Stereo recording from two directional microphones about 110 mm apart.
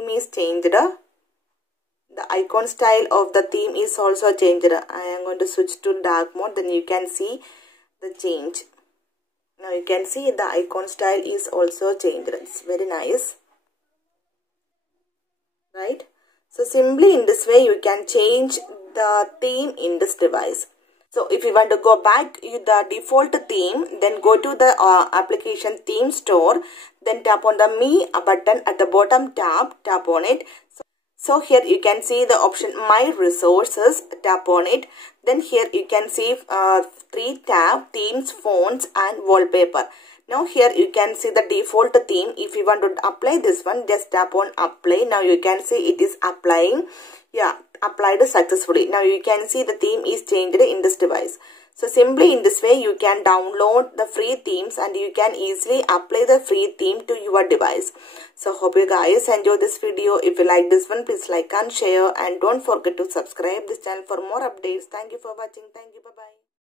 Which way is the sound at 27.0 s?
40° left (ahead or behind).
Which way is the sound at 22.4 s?
55° left (ahead or behind).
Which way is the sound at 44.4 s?
35° left (ahead or behind).